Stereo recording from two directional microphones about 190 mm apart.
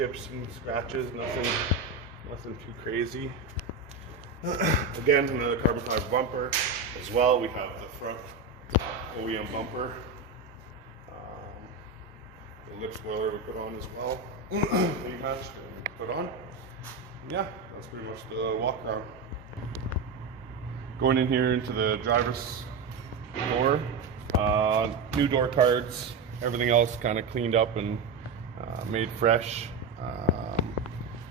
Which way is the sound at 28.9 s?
35° right (ahead or behind).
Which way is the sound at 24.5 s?
25° right (ahead or behind).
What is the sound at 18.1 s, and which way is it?
Speech, 65° right (ahead or behind).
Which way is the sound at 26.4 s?
40° right (ahead or behind).